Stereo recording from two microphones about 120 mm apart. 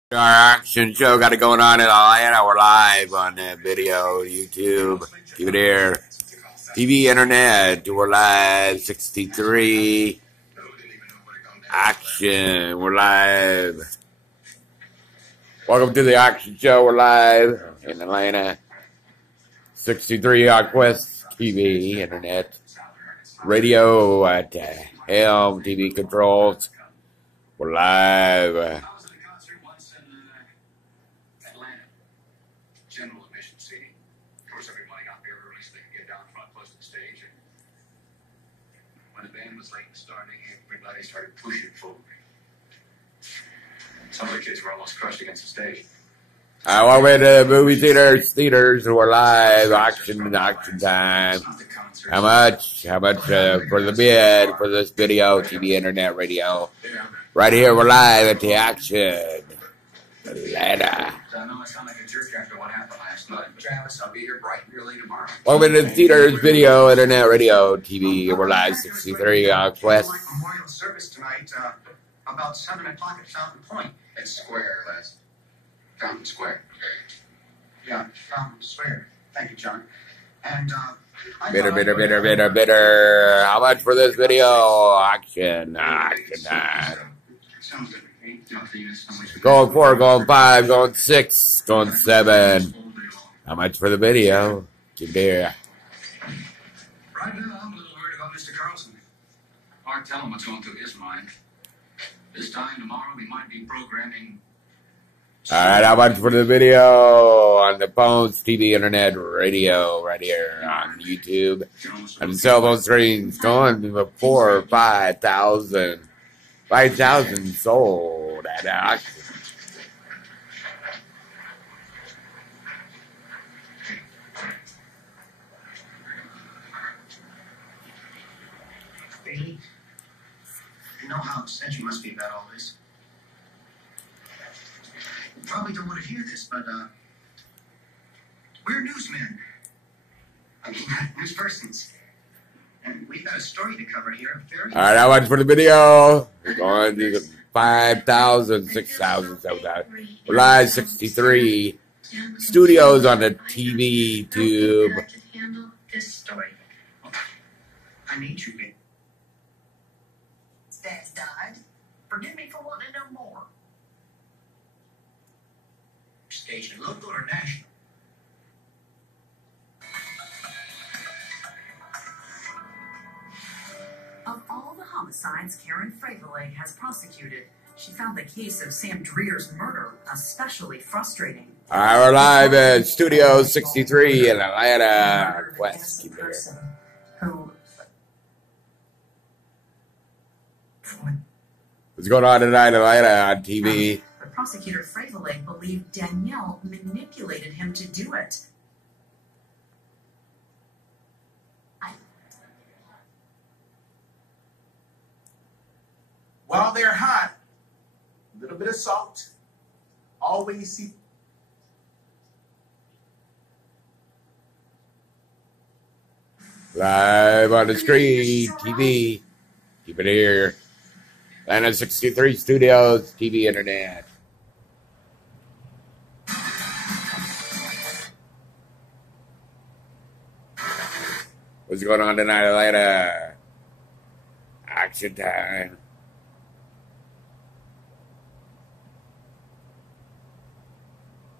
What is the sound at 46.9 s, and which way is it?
A man's voice, 15° left (ahead or behind).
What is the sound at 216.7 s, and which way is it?
Speech, centre (ahead or behind).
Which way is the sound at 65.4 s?
5° left (ahead or behind).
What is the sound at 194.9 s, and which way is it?
Speech, 10° right (ahead or behind).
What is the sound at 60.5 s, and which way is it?
Speech, centre (ahead or behind).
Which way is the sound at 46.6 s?
Centre (ahead or behind).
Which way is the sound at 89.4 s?
10° left (ahead or behind).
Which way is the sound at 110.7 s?
10° left (ahead or behind).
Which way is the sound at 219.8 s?
5° left (ahead or behind).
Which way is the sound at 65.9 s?
10° left (ahead or behind).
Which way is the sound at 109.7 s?
15° left (ahead or behind).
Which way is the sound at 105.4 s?
15° left (ahead or behind).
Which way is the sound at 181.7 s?
Centre (ahead or behind).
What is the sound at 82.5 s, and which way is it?
Speech, 15° left (ahead or behind).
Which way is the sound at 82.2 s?
Centre (ahead or behind).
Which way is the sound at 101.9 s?
5° right (ahead or behind).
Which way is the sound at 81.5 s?
25° left (ahead or behind).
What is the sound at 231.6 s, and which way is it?
A man's voice, 15° left (ahead or behind).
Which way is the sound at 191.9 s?
10° left (ahead or behind).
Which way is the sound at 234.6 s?
15° left (ahead or behind).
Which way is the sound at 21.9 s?
15° left (ahead or behind).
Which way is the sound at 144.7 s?
Centre (ahead or behind).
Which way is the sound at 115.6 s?
Centre (ahead or behind).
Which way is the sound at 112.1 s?
Centre (ahead or behind).